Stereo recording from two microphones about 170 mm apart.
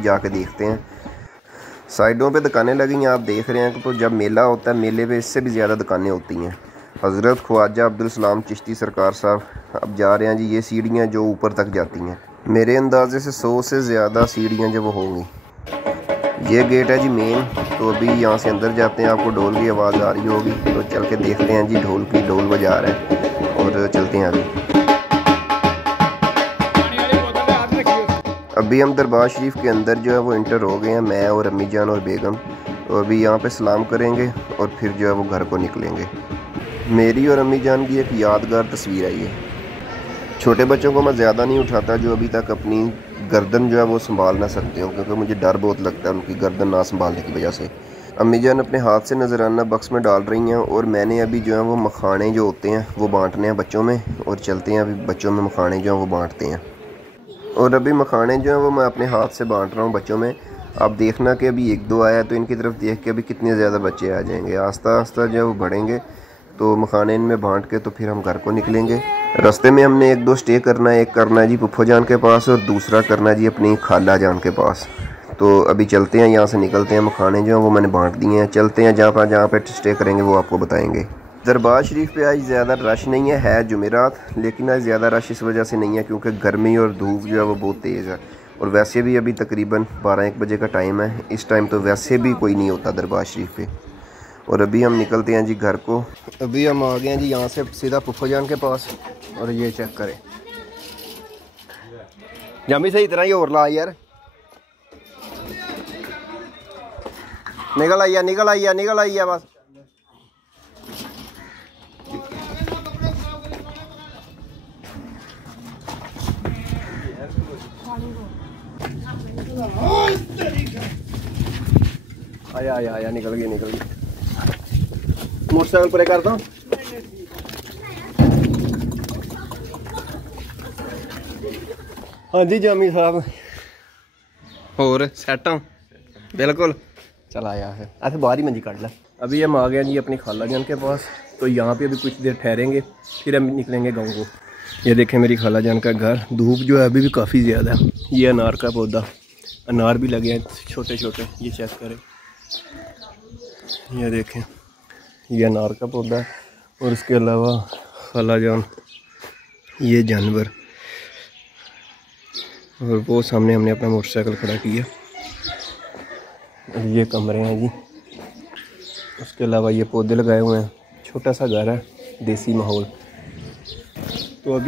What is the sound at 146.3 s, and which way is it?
Speech, 20° right (ahead or behind).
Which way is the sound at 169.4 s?
10° right (ahead or behind).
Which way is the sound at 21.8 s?
Centre (ahead or behind).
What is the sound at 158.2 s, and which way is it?
Speech, 5° right (ahead or behind).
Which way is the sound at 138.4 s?
25° right (ahead or behind).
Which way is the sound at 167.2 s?
35° right (ahead or behind).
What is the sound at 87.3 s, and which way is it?
Speech, centre (ahead or behind).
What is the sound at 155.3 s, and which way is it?
Speech, 15° right (ahead or behind).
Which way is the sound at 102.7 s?
35° right (ahead or behind).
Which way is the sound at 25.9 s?
Centre (ahead or behind).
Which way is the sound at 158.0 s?
20° right (ahead or behind).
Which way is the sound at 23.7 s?
Centre (ahead or behind).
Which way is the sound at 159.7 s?
Centre (ahead or behind).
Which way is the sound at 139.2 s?
10° right (ahead or behind).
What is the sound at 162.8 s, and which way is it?
Speech, 5° left (ahead or behind).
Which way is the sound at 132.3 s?
45° right (ahead or behind).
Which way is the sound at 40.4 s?
Centre (ahead or behind).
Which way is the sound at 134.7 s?
5° left (ahead or behind).